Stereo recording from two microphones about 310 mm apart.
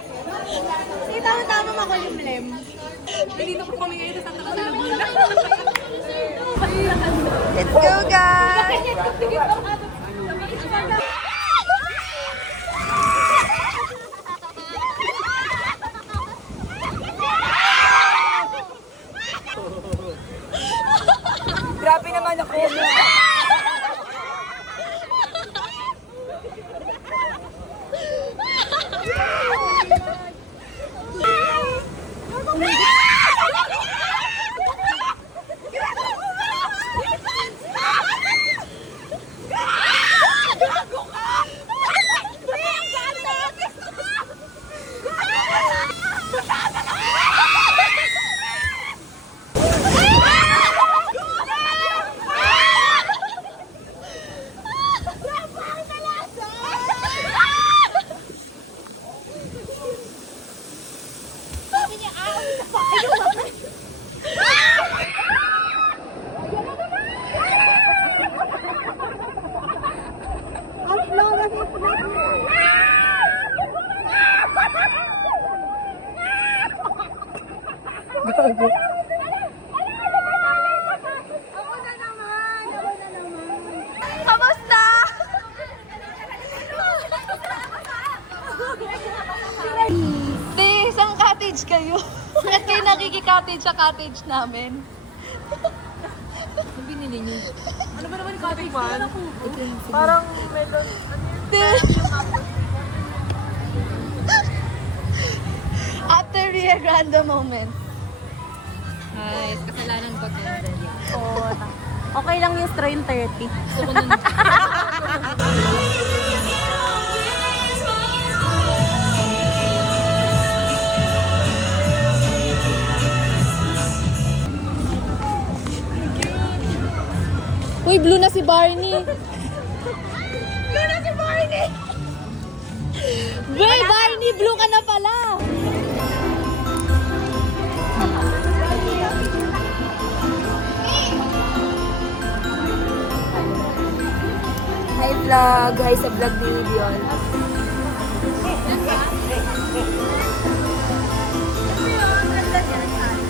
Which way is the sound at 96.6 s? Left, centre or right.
Centre.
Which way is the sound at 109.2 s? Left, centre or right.
Right.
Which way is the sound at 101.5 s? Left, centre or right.
Centre.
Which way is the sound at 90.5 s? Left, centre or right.
Centre.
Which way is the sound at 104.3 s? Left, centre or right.
Centre.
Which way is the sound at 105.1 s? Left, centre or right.
Centre.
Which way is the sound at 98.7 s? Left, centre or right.
Centre.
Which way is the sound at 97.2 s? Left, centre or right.
Centre.